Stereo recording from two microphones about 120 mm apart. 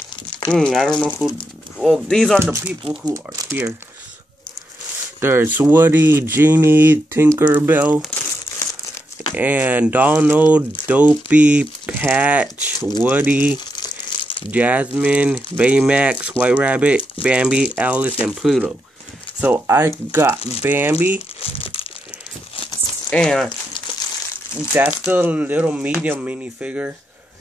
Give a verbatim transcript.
Hmm, I don't know who. Well, these are the people who are here. There's Woody, Genie, Tinkerbell, and Donald, Dopey, Patch, Woody, Jasmine, Baymax, White Rabbit, Bambi, Alice, and Pluto. So I got Bambi, and that's the little medium minifigure.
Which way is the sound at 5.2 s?
20° right (ahead or behind).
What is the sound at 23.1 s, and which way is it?
Speech, 5° left (ahead or behind).